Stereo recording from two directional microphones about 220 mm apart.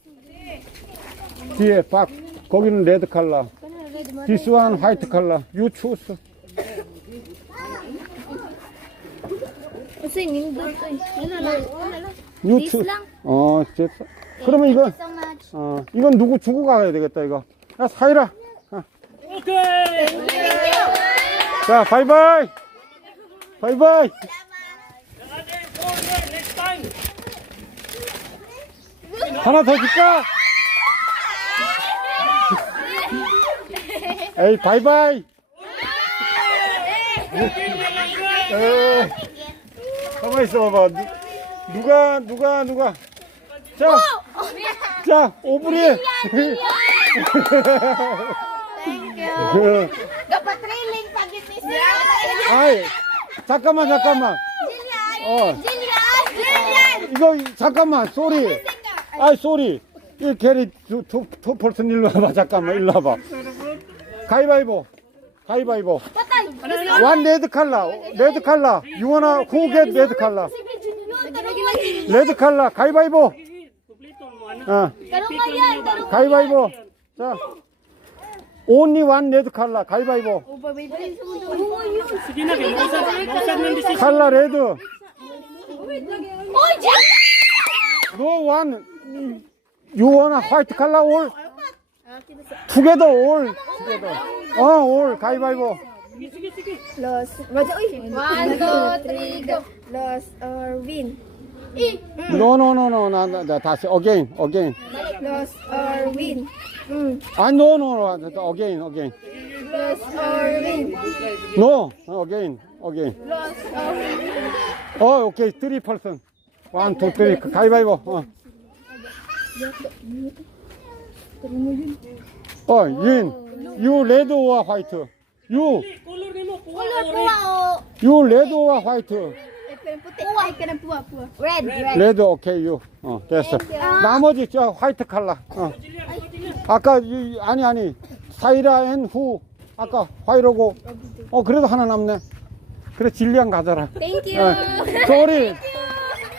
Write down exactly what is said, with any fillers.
뒤에 박, 거기는 레드 컬러. This one 화이트 컬러. You choose. You choose. 어, 됐어. 그러면 이거, 어, 이건 누구 주고 가야 되겠다, 이거. 야, 사이라. 어. 오케이. 자, 바이바이. 바이바이. 하나 더 줄까? 에이, 바이바이. 에이, 가만히 있어 봐봐. 누가, 누가, 누가. 자, 자, 오브리. 아이, 잠깐만, 잠깐만. 어. 이거, 잠깐만, 쏘리. 아이, 쏘리. 이 게리, 두, 두, 두, 벌써 일로 와봐. 잠깐만, 일로 와봐. 가위바위보. 가위바위보. One red color. Red color. You wanna, who get red color? Red color. 가위바위보. 어. 가위바위보. 자. Only one red color. 가위바위보. color red. No one. You wanna white color all? Together all. Together. 어, all. 가위바위보. Lost. One, two, three, go. Lost or win. No, no, no, no, no, no, 다시 again, again. Lost or win. 아, no, no, no, again, again. Lost or win. No, again, again. Lost or win. 어, 오케이, three person. One, two, three. 가위바위보. 어. 어, win. You red or white? You. You red or white? Red. Red, okay, you. 어, 됐어. 나머지 저 화이트 컬러. 어. 아까 이, 아니 아니 사이라 앤 후 아까 화이로고. 어 그래도 하나 남네. 그래 질리안 가져라. Thank you. 어, sorry.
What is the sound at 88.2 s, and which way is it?
Speech, 30° right (ahead or behind).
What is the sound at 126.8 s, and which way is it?
Speech, 15° right (ahead or behind).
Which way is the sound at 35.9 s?
30° left (ahead or behind).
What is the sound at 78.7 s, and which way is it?
Speech, 20° right (ahead or behind).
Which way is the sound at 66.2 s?
40° right (ahead or behind).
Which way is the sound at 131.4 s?
15° right (ahead or behind).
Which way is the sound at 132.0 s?
30° right (ahead or behind).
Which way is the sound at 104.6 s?
30° right (ahead or behind).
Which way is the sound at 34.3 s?
30° right (ahead or behind).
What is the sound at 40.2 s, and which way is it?
Speech, 35° right (ahead or behind).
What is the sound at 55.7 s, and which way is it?
Children playing, 15° left (ahead or behind).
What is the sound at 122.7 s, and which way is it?
Speech, 30° right (ahead or behind).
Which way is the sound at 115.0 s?
30° right (ahead or behind).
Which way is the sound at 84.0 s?
20° right (ahead or behind).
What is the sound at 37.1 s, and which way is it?
Chatter, 45° left (ahead or behind).